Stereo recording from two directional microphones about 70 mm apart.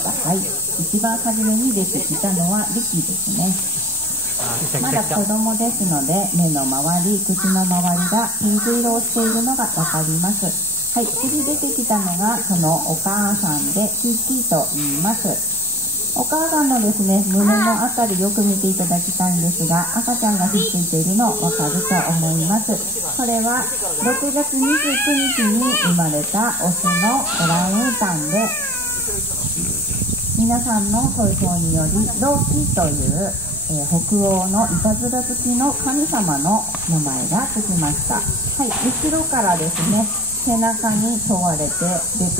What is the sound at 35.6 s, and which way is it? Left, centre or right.
Speech, right.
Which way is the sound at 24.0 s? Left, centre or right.
Left.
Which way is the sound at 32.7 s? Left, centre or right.
Right.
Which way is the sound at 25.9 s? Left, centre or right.
Right.